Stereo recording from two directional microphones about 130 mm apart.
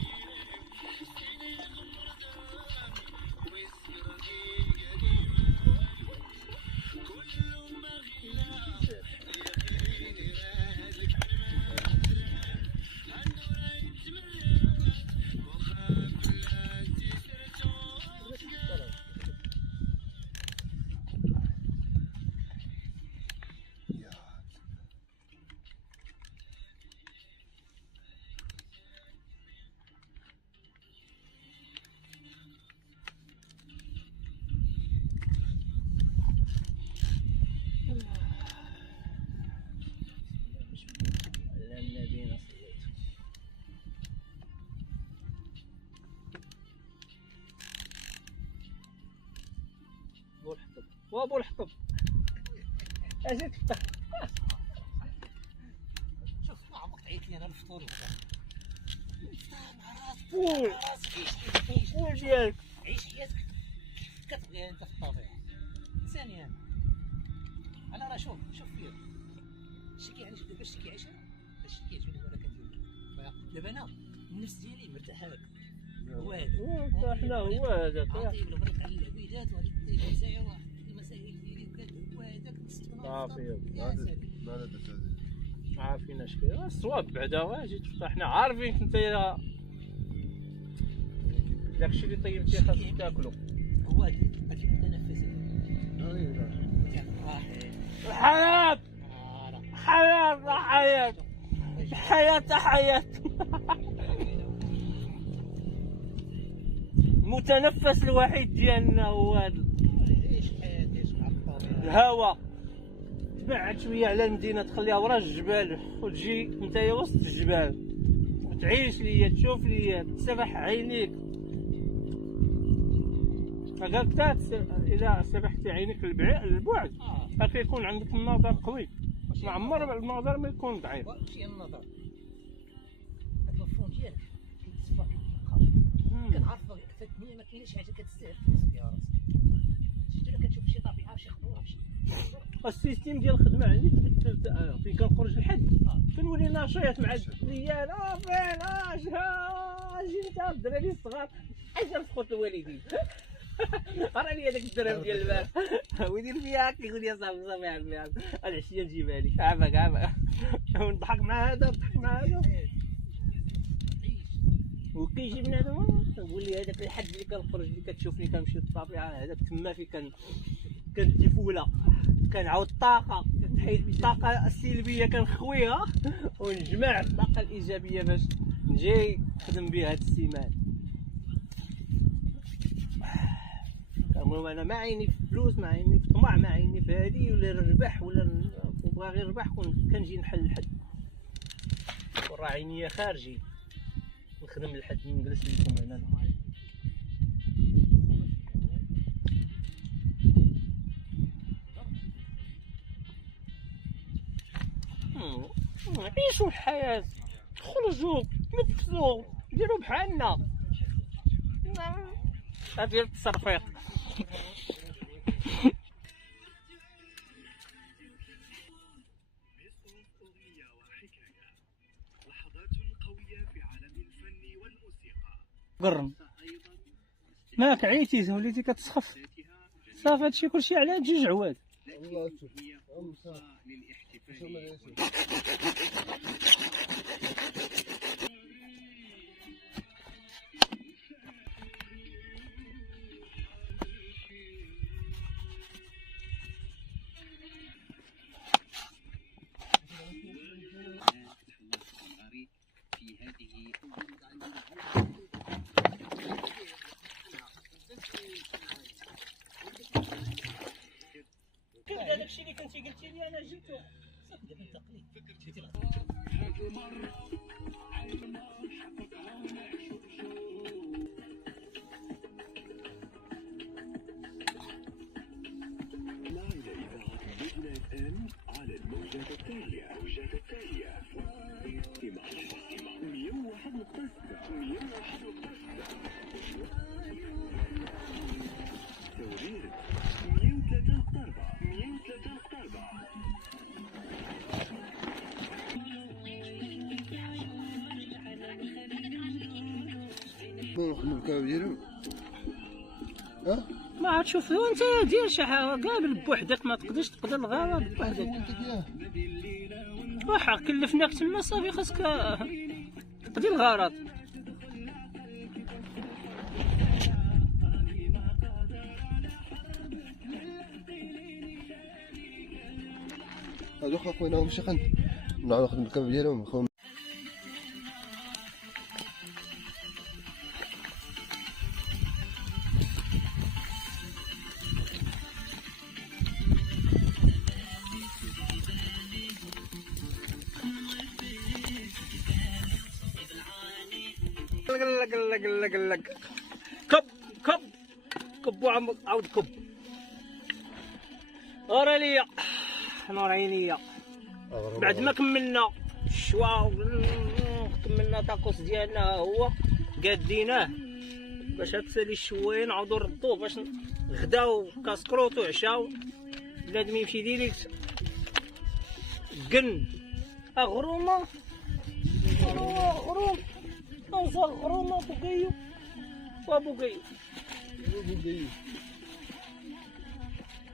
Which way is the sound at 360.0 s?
5° right (ahead or behind).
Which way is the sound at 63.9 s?
50° right (ahead or behind).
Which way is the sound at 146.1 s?
15° right (ahead or behind).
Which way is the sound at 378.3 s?
35° left (ahead or behind).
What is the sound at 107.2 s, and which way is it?
Speech, 20° right (ahead or behind).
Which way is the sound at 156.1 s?
20° right (ahead or behind).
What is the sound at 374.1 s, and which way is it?
Speech, 15° left (ahead or behind).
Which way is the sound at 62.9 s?
50° right (ahead or behind).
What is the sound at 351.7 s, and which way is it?
Speech, 5° right (ahead or behind).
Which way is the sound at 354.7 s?
15° right (ahead or behind).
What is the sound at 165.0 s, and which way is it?
Speech, 20° right (ahead or behind).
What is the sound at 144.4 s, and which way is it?
Speech, 30° right (ahead or behind).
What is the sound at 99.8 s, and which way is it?
Wail, 25° right (ahead or behind).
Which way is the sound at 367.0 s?
10° right (ahead or behind).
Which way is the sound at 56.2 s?
40° right (ahead or behind).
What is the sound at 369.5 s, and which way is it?
Speech, centre (ahead or behind).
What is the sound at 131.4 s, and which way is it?
Speech, 35° right (ahead or behind).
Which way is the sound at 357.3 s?
Centre (ahead or behind).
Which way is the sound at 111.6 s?
15° right (ahead or behind).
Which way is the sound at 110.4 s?
75° right (ahead or behind).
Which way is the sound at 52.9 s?
10° right (ahead or behind).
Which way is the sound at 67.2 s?
45° right (ahead or behind).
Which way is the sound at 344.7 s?
15° right (ahead or behind).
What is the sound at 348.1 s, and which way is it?
Speech, 5° right (ahead or behind).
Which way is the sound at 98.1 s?
25° right (ahead or behind).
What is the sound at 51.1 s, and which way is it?
Speech, centre (ahead or behind).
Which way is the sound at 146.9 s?
5° right (ahead or behind).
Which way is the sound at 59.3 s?
50° right (ahead or behind).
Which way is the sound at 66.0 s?
45° right (ahead or behind).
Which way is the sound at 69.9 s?
45° right (ahead or behind).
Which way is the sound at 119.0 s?
20° right (ahead or behind).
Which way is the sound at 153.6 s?
5° right (ahead or behind).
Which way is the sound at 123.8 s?
20° right (ahead or behind).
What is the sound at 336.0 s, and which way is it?
Music, centre (ahead or behind).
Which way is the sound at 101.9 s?
20° right (ahead or behind).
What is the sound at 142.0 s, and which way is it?
Speech, 20° right (ahead or behind).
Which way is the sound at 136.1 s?
25° right (ahead or behind).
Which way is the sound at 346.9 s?
Centre (ahead or behind).